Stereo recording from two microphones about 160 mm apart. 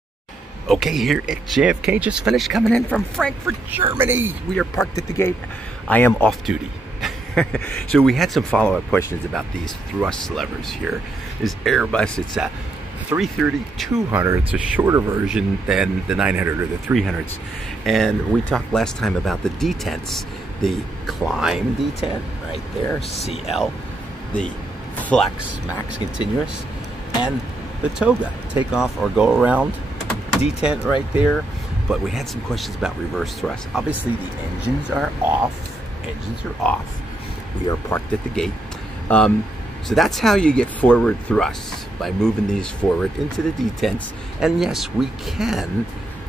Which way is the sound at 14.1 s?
15° right (ahead or behind).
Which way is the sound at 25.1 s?
5° left (ahead or behind).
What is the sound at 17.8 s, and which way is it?
Speech, centre (ahead or behind).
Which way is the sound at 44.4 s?
Centre (ahead or behind).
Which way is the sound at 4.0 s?
10° right (ahead or behind).